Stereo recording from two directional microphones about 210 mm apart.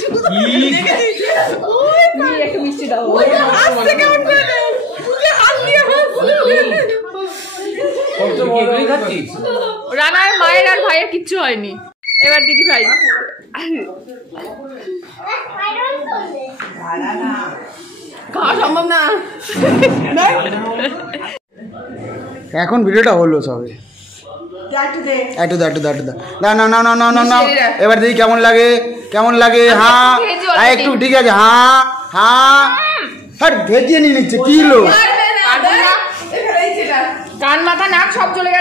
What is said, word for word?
একটা মিষ্টি দাও আস্তে কেমন করে হাত দিয়ে রানার মায়ের আর ভাইয়ের কিচ্ছু হয়নি। এবার দিদি ভাই খাওয়া সম্ভব না এখন ভিডিওটা হলো সবে একটু দা একটু দা একটু দা না না না না না না এবার দিদি কেমন লাগে কেমন লাগে হ্যাঁ একটু ঠিক আছে হ্যাঁ হ্যাঁ হ্যাঁ ভেজিয়ে নিয়ে নিচ্ছে কি লো কান মাথা নাক সব চলে গেছে।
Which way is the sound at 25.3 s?
Centre (ahead or behind).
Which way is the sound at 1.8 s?
55° left (ahead or behind).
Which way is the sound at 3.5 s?
50° left (ahead or behind).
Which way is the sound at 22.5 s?
Centre (ahead or behind).